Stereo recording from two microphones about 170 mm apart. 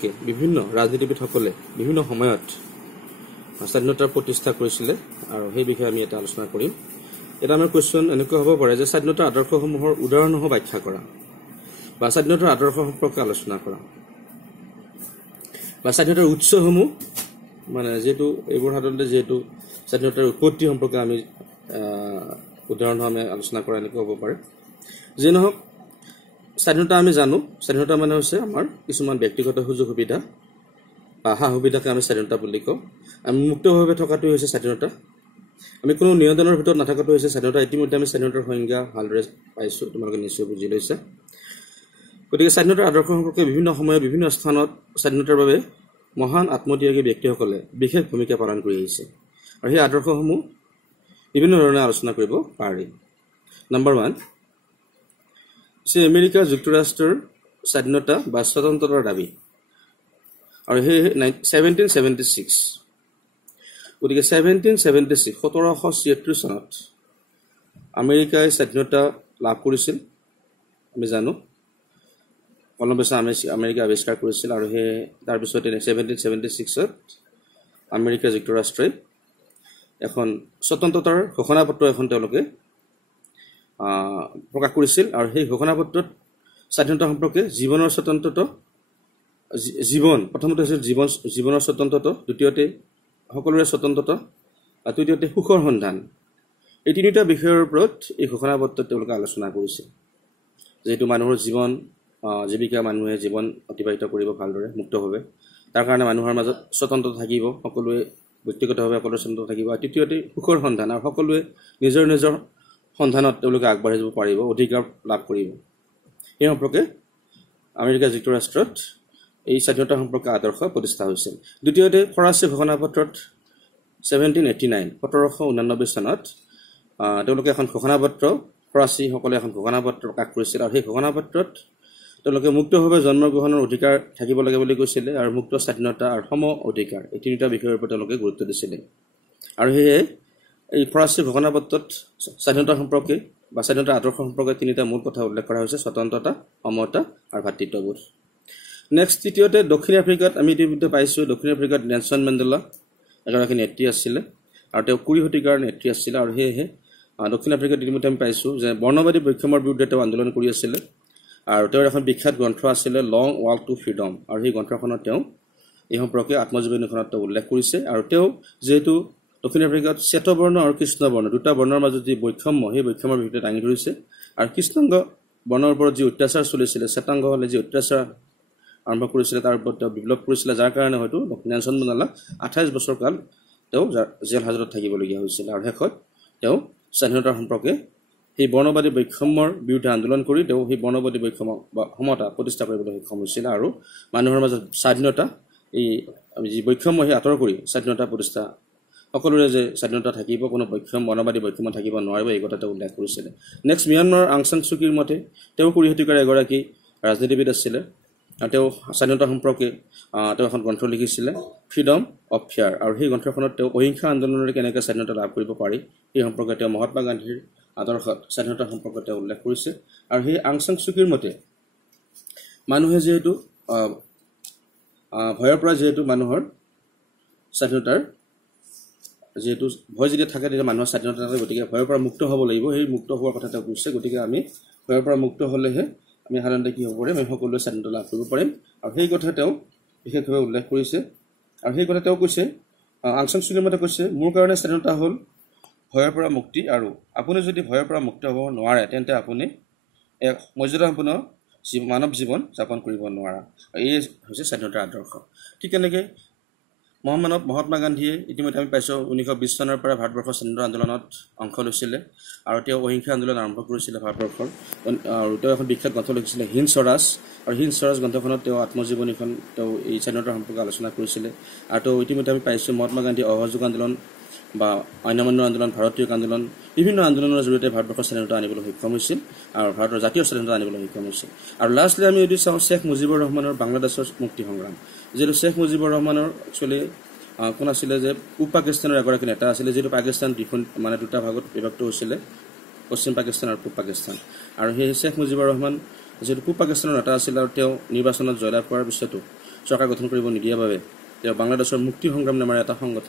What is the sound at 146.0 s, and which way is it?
Speech, 55° right (ahead or behind).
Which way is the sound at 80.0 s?
25° right (ahead or behind).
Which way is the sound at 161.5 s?
30° right (ahead or behind).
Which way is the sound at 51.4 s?
30° right (ahead or behind).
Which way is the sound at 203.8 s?
30° right (ahead or behind).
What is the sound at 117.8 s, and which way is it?
Speech, 20° right (ahead or behind).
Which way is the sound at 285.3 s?
30° right (ahead or behind).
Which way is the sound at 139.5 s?
25° right (ahead or behind).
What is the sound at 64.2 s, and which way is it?
Speech, 30° right (ahead or behind).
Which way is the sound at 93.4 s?
25° right (ahead or behind).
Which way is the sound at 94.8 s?
20° right (ahead or behind).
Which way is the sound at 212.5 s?
30° right (ahead or behind).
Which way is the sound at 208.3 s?
35° right (ahead or behind).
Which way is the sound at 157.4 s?
15° right (ahead or behind).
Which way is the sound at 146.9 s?
25° right (ahead or behind).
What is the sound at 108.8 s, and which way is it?
Speech, 25° right (ahead or behind).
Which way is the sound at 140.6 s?
25° right (ahead or behind).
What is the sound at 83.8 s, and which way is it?
Speech, 20° right (ahead or behind).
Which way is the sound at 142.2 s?
30° right (ahead or behind).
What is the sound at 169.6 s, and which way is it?
Speech, 20° right (ahead or behind).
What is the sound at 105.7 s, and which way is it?
Speech, 20° right (ahead or behind).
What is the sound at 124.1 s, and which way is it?
Speech, 20° right (ahead or behind).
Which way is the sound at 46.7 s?
30° right (ahead or behind).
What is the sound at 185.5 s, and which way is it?
Speech, 25° right (ahead or behind).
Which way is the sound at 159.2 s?
30° right (ahead or behind).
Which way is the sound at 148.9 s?
25° right (ahead or behind).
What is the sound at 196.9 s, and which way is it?
A man's voice, 30° right (ahead or behind).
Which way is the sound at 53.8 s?
30° right (ahead or behind).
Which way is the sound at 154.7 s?
20° right (ahead or behind).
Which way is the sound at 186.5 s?
30° right (ahead or behind).